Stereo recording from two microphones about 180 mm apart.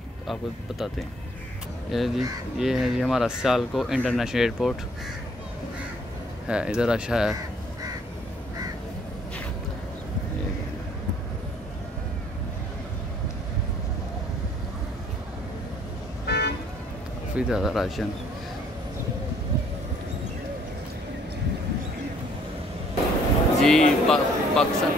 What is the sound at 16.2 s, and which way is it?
Vehicle, 65° left (ahead or behind).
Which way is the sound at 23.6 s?
5° left (ahead or behind).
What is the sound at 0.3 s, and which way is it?
Speech, centre (ahead or behind).